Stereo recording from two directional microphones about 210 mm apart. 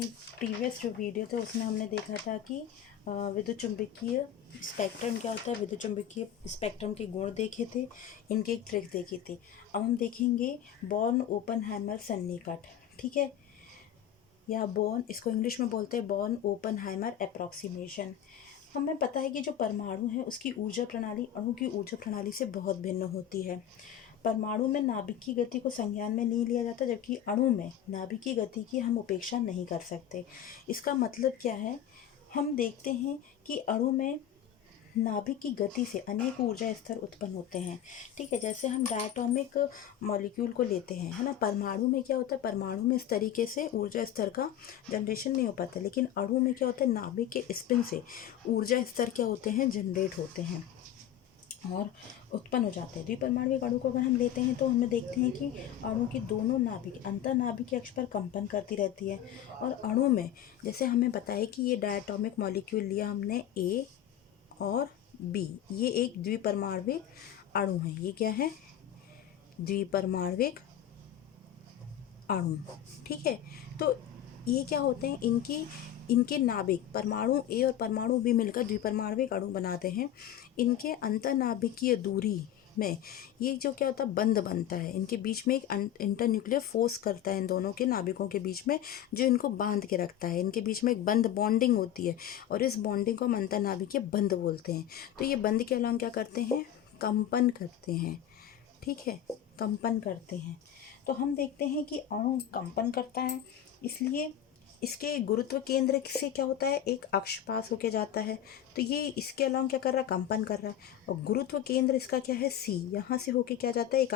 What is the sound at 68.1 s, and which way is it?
A woman's voice, 45° left (ahead or behind).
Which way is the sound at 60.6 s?
45° left (ahead or behind).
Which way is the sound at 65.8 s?
45° left (ahead or behind).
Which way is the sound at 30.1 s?
40° left (ahead or behind).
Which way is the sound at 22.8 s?
45° left (ahead or behind).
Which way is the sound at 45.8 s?
45° left (ahead or behind).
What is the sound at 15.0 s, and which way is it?
A woman's voice, 45° left (ahead or behind).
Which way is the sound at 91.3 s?
45° left (ahead or behind).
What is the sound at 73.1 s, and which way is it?
Speech, 45° left (ahead or behind).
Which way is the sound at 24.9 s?
40° left (ahead or behind).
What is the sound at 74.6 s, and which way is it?
Speech, 45° left (ahead or behind).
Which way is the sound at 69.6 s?
45° left (ahead or behind).